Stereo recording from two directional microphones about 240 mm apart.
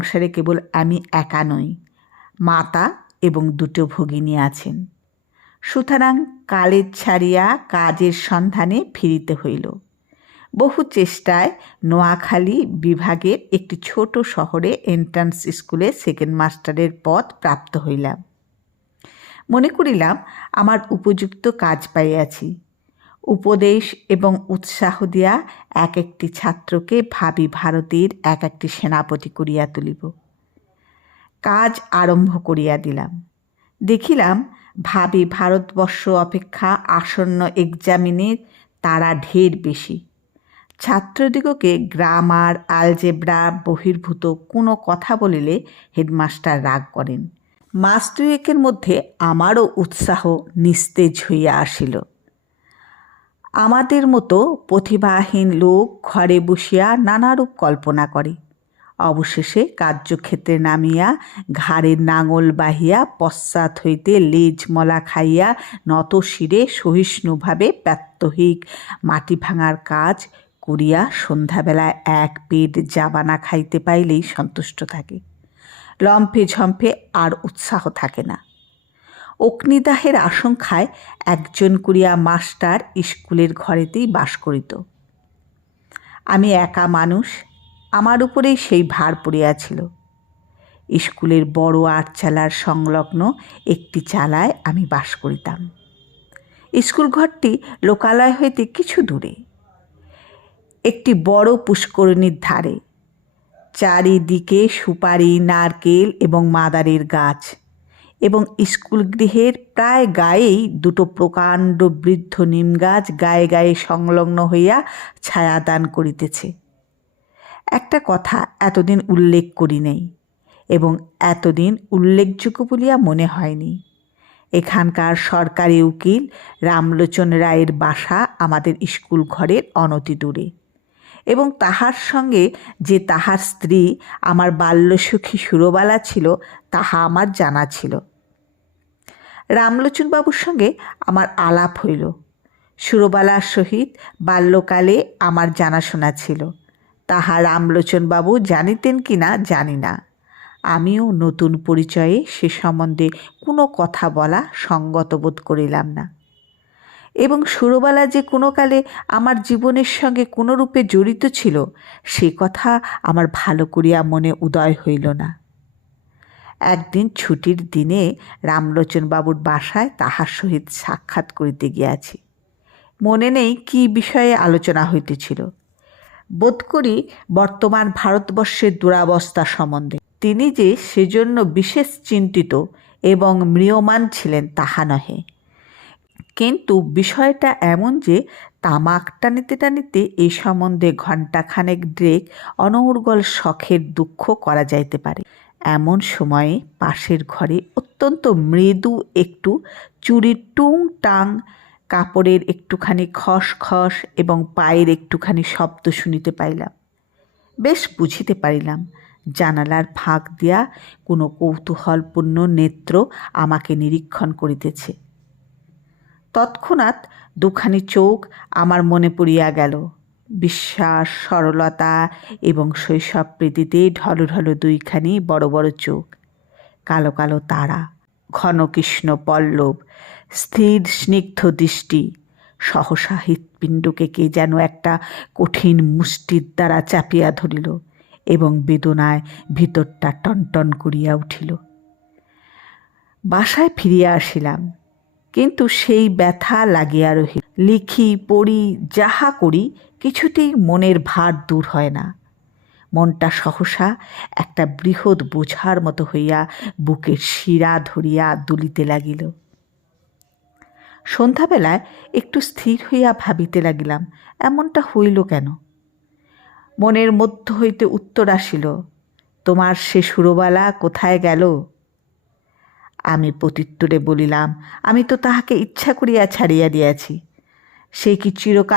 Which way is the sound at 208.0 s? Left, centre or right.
Left.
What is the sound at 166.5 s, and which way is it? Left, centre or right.
Speech, left.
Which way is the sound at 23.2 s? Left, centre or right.
Left.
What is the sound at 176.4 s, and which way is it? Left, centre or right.
A woman's voice, left.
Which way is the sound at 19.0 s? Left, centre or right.
Left.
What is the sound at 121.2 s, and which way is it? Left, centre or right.
Speech, left.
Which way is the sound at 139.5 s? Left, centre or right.
Left.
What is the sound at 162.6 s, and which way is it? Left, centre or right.
Speech, left.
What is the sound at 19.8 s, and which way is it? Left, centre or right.
Speech, left.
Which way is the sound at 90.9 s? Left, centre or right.
Left.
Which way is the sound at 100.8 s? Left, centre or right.
Left.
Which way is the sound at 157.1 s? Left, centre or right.
Left.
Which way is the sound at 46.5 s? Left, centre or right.
Left.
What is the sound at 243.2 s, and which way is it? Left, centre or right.
Speech, left.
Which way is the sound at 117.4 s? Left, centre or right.
Left.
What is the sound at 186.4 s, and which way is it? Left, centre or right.
Speech, left.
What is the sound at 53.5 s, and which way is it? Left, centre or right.
Speech, left.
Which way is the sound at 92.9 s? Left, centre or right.
Left.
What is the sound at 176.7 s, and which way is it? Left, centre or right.
Speech, left.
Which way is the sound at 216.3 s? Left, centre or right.
Left.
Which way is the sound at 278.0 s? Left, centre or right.
Left.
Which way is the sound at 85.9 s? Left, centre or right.
Left.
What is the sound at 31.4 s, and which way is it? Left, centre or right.
A woman's voice, left.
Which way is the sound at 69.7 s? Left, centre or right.
Left.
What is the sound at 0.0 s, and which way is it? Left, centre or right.
Speech, left.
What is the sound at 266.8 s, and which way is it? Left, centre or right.
A woman's voice, left.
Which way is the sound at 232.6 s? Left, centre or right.
Left.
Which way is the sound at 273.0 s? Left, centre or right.
Left.